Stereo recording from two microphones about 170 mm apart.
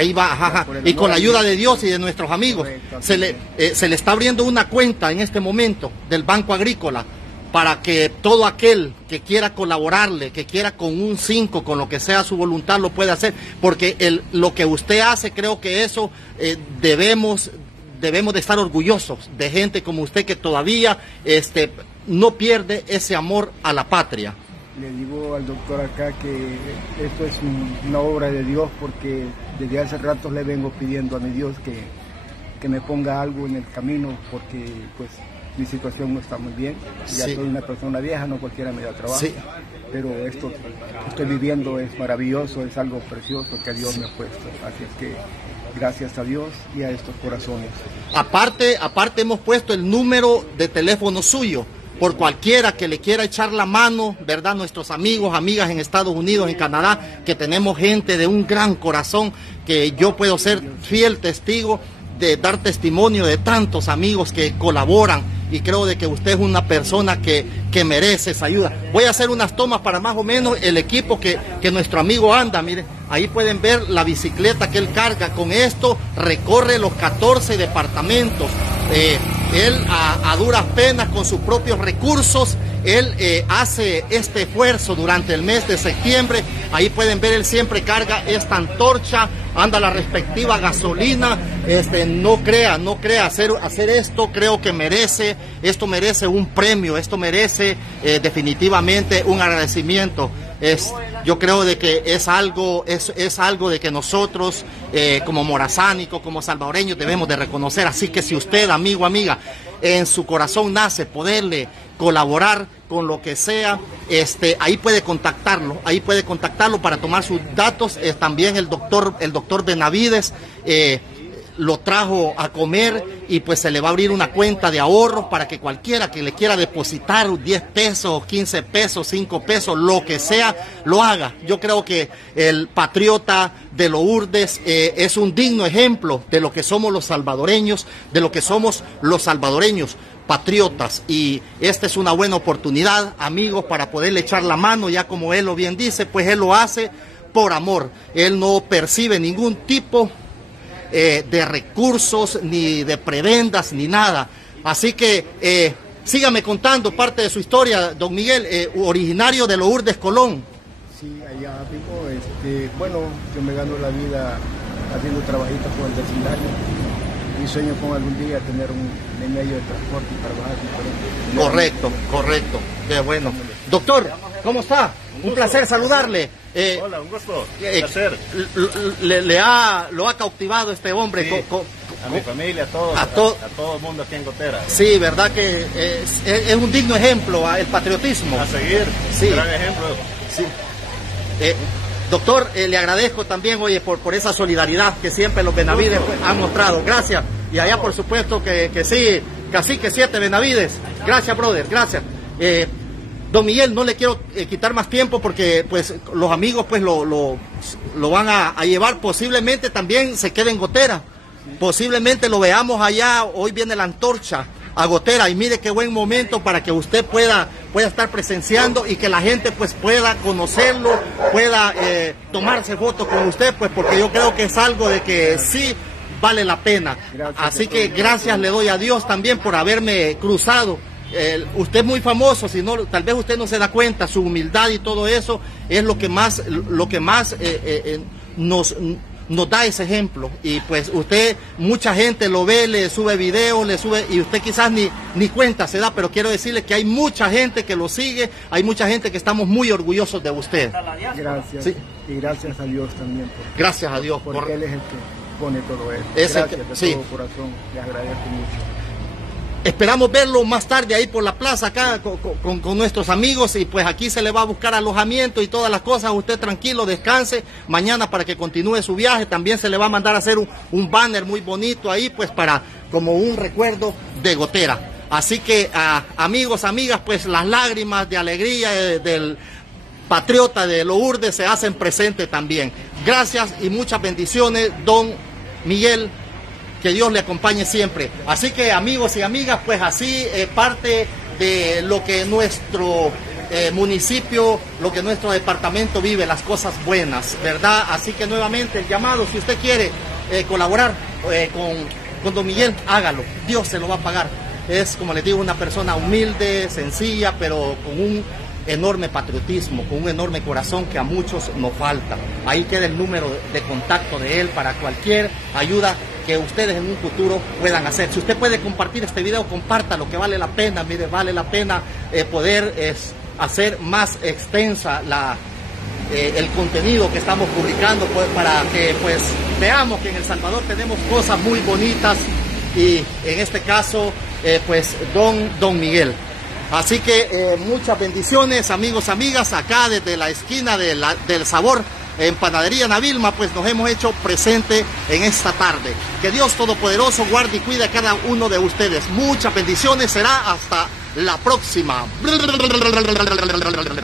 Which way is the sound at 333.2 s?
5° left (ahead or behind).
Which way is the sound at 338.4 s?
Centre (ahead or behind).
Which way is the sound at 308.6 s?
Centre (ahead or behind).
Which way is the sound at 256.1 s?
Centre (ahead or behind).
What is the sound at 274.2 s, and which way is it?
Speech, centre (ahead or behind).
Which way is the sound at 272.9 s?
20° left (ahead or behind).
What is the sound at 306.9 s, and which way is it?
Speech, centre (ahead or behind).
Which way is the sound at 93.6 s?
25° right (ahead or behind).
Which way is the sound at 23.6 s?
Centre (ahead or behind).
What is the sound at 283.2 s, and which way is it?
A man's voice, centre (ahead or behind).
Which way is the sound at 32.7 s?
10° left (ahead or behind).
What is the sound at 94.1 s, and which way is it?
Speech, 10° right (ahead or behind).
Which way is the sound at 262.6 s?
Centre (ahead or behind).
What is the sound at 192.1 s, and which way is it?
A man's voice, 5° right (ahead or behind).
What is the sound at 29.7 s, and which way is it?
Speech, 5° left (ahead or behind).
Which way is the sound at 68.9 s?
Centre (ahead or behind).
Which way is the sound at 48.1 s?
Centre (ahead or behind).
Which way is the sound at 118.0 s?
Centre (ahead or behind).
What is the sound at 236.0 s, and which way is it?
Speech, centre (ahead or behind).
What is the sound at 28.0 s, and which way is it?
Speech, 10° left (ahead or behind).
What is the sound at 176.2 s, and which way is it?
A man's voice, centre (ahead or behind).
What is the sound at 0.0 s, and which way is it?
A man's voice, centre (ahead or behind).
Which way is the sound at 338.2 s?
20° left (ahead or behind).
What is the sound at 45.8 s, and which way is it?
A man's voice, centre (ahead or behind).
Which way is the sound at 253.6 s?
Centre (ahead or behind).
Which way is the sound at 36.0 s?
Centre (ahead or behind).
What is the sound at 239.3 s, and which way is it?
Speech, 5° left (ahead or behind).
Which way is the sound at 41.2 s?
5° left (ahead or behind).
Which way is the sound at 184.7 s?
Centre (ahead or behind).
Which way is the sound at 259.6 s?
Centre (ahead or behind).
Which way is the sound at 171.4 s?
Centre (ahead or behind).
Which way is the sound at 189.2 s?
Centre (ahead or behind).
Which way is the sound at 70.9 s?
5° left (ahead or behind).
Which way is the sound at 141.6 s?
Centre (ahead or behind).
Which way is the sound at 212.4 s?
Centre (ahead or behind).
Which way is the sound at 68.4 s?
15° right (ahead or behind).